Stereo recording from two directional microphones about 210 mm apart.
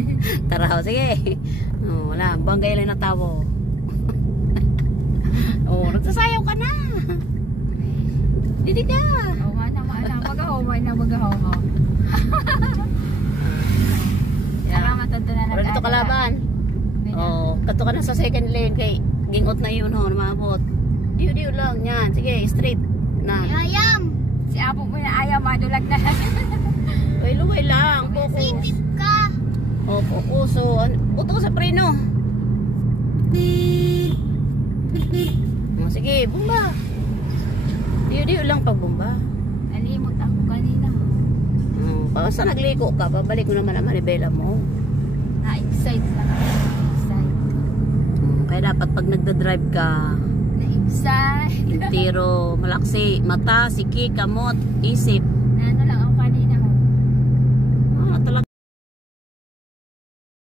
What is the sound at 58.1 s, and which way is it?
Vehicle, 30° left (ahead or behind).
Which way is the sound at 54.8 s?
15° left (ahead or behind).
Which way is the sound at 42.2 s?
45° left (ahead or behind).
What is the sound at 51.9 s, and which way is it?
Speech, 20° left (ahead or behind).